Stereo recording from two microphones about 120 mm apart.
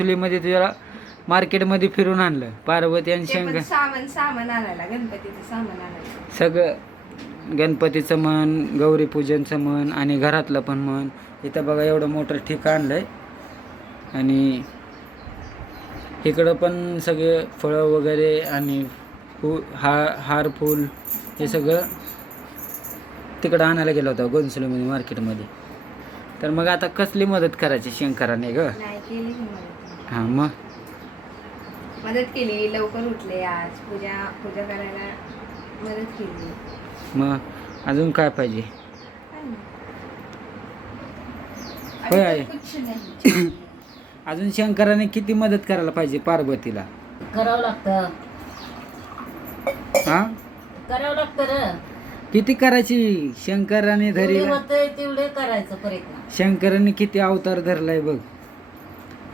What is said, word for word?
मध्ये तुझ्या मार्केटमध्ये फिरून आणलं पार्वती आणि शंकर सामान सामान आणायला गणपतीचं सामान आणायला सगळं गणपतीचं म्हण गौरी पूजनचं म्हण आणि घरातलं पण म्हण. इथं बघा एवढं मोठं ठिकाण आणलंय आणि इकडं पण सगळे फळं वगैरे आणि फू हार हार फूल हे सगळं तिकडं आणायला गेलं होतं घनसोलीमध्ये मार्केटमध्ये. तर मग आता कसली मदत करायची शंकराने ग? हां मग मदत केली, लवकर उठले आज, पूजा पूजा करायला मदत केली. मग अजून काय पाहिजे? होय आहे अजून शंकराने किती मदत करायला पाहिजे पार्वतीला? करावं लागतं. हा करावं लागतं र. किती करायची शंकराने धरी तेवढे करायचं प्रयत्न. शंकराने किती अवतार धरलाय बघ.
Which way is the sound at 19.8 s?
45° left (ahead or behind).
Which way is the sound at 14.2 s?
50° left (ahead or behind).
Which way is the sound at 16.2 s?
40° left (ahead or behind).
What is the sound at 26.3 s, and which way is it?
Speech, 20° left (ahead or behind).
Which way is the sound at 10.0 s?
25° left (ahead or behind).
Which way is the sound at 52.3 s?
10° left (ahead or behind).